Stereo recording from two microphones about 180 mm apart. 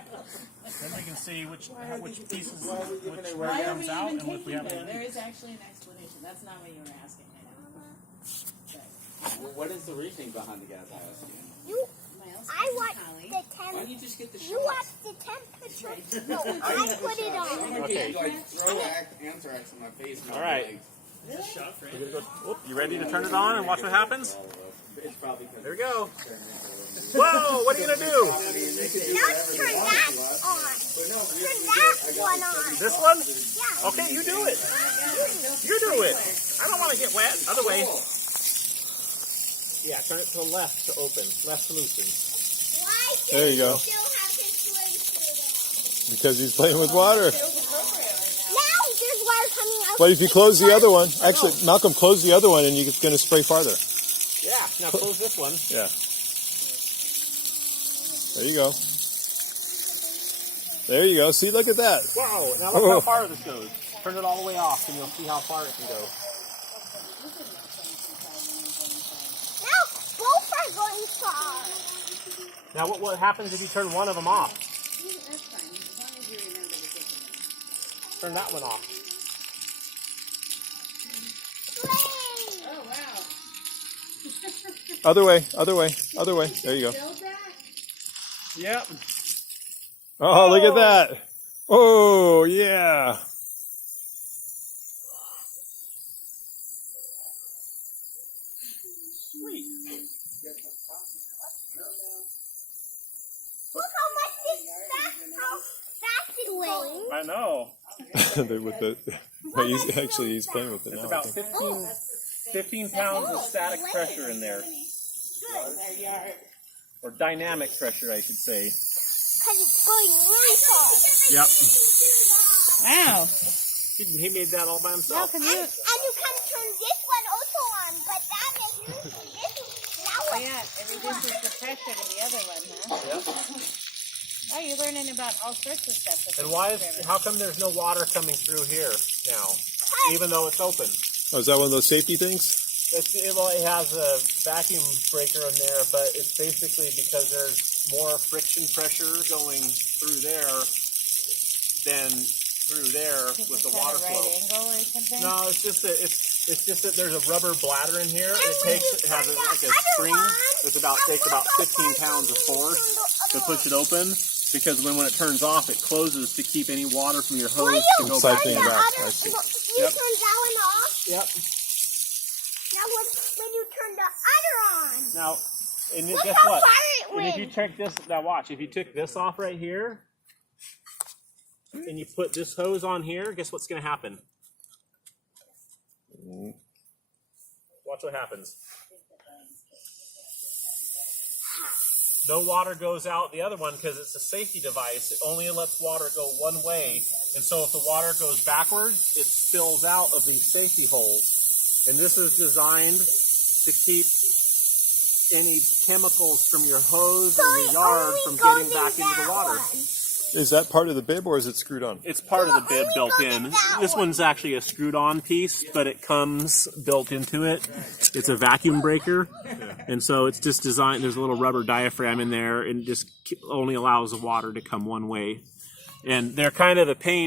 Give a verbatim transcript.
Then we can see which which pieces which why comes out, and if we have any. There is actually an explanation. That's not what you were asking. Well, what is the reasoning behind the gas mask? You, I watch the temperature. Why don't you just get the shot? You watch the temperature. No, I put it on. Okay. Like throw anthrax in my face. All right. Really? You're go, whoop, you ready to turn it on and watch what happens? There we go. Whoa! What are you gonna do? Now turn that on. Turn that one on. This one? Yeah. Okay, you do it. You do it. I don't want to get wet. Other way. Yeah, turn it to the left to open, left to loosen. Why do there you go. Still have to swim through that? Because he's playing with water. Now there's water coming out. Well, if you close the other one, actually, Malcolm, close the other one, and you're going to spray farther. Yeah. Now close this one. Yeah. There you go. There you go. See, look at that. Wow. Now look oh. how far this goes. Turn it all the way off, and you'll see how far it can go. Going far. Now, what what happens if you turn one of them off? That's fine, as long as you remember to get it. Turn that one off. Play. Oh wow! Other way, other way, other way. There you go. Yep. Oh, oh, look at that! Oh yeah. I know. with the, he's, actually, he's playing with it now. It's about fifteen, fifteen pounds of static pressure in there. Or dynamic pressure, I should say. Because it's going really fast. Yep. Wow. He, he made that all by himself. And, and you can turn this one also on, but that is using this. Now oh, yeah, it reduces the pressure to the other one, huh? Yep. Oh, you're learning about all sorts of stuff. And why is, how come there's no water coming through here now, even though it's open? Oh, is that one of those safety things? It's, it, well, it has a vacuum breaker in there, but it's basically because there's more friction pressure going through there than through there is with the water flow. Right angle or something? No, it's just that it's it's just that there's a rubber bladder in here. It takes it has a, like a spring that's about takes about fifteen pounds of force to push it open. Because when, when it turns off, it closes to keep any water from your hose to go back in the back. I see. You yep. turn that one off? Yep. Now when, when you turn the other on. Now, and Look guess how what? Far it went. And if you take this, now watch, if you took this off right here, and you put this hose on here, guess what's going to happen? Watch what happens. No water goes out the other one because it's a safety device. It only lets water go one way. And so if the water goes backwards, it spills out of these safety holes. And this is designed to keep any chemicals from your hose so in the yard from getting back into the water. One. Is that part of the bib or is it screwed on? It's part so of the bib built in. This one. one's actually a screwed on piece, but it comes built into it. It's a vacuum breaker. And so it's just designed, there's a little rubber diaphragm in there and just only allows the water to come one way. And they're kind of the pain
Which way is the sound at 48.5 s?
5° right (ahead or behind).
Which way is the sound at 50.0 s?
25° left (ahead or behind).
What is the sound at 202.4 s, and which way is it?
Speech, 10° right (ahead or behind).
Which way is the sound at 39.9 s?
40° right (ahead or behind).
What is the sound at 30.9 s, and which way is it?
Speech, 45° left (ahead or behind).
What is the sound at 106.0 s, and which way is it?
Children playing, centre (ahead or behind).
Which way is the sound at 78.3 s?
15° right (ahead or behind).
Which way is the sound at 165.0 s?
Centre (ahead or behind).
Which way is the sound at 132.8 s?
25° left (ahead or behind).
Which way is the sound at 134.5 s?
Centre (ahead or behind).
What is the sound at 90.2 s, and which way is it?
A man's voice, 20° left (ahead or behind).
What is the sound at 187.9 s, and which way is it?
Speech, 15° right (ahead or behind).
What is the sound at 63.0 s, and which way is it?
Speech, 15° right (ahead or behind).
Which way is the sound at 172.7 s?
45° right (ahead or behind).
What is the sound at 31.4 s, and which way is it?
Speech, 20° left (ahead or behind).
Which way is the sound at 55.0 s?
35° right (ahead or behind).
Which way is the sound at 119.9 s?
25° left (ahead or behind).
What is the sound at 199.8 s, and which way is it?
Speech, 15° right (ahead or behind).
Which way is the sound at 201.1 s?
10° right (ahead or behind).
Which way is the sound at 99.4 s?
10° left (ahead or behind).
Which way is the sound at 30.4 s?
20° left (ahead or behind).